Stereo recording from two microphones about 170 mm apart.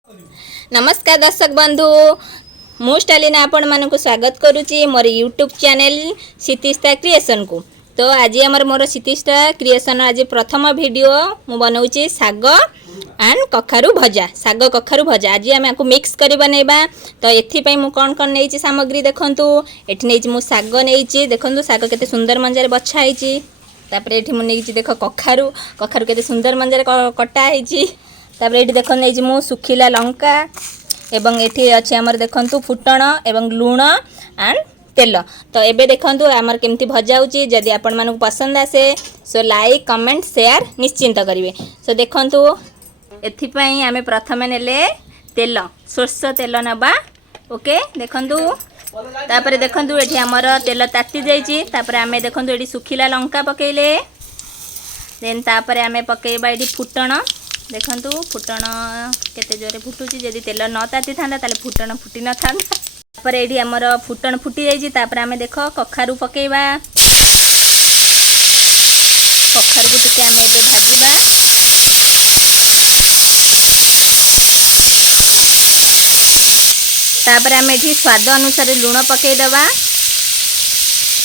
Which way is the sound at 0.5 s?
30° right (ahead or behind).